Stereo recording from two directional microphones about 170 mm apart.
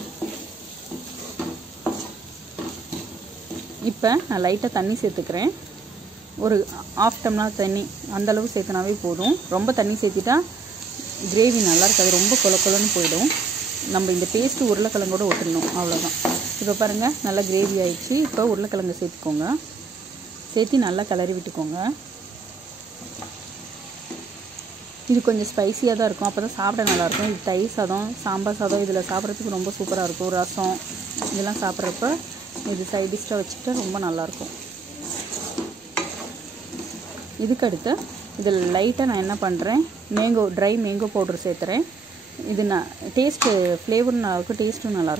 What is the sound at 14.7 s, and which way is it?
Snake, 20° right (ahead or behind).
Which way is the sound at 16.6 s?
20° right (ahead or behind).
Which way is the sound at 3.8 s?
20° right (ahead or behind).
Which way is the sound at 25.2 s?
20° right (ahead or behind).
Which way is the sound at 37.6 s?
25° right (ahead or behind).